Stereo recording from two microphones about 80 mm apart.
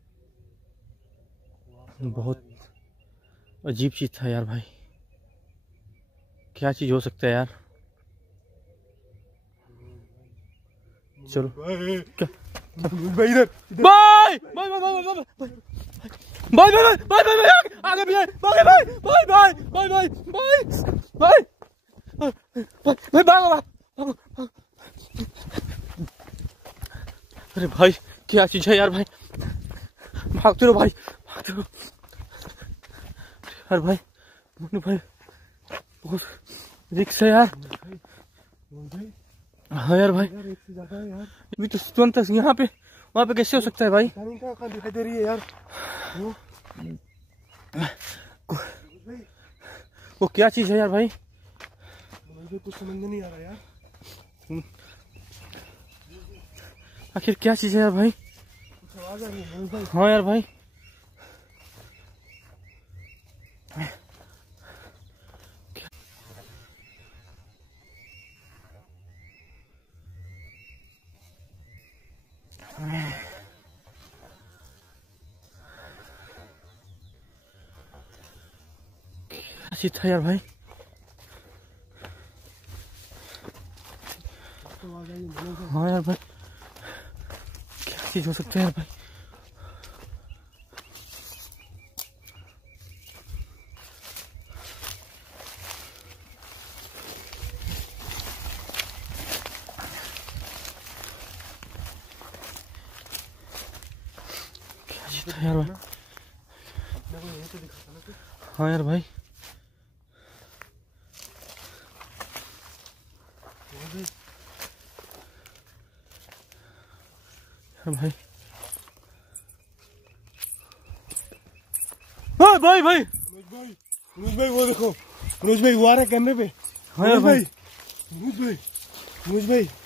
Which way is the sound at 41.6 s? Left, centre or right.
Right.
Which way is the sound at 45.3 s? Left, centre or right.
Centre.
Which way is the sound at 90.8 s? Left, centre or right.
Centre.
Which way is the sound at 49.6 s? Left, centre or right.
Right.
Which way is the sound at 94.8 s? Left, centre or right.
Centre.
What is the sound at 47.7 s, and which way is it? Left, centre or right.
Speech, centre.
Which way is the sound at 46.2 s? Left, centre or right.
Centre.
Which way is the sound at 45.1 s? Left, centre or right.
Left.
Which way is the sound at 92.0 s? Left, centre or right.
Left.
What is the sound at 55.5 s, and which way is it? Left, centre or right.
Livestock, centre.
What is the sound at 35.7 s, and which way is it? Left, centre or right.
Dog, right.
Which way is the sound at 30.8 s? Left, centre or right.
Right.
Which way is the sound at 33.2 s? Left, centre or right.
Centre.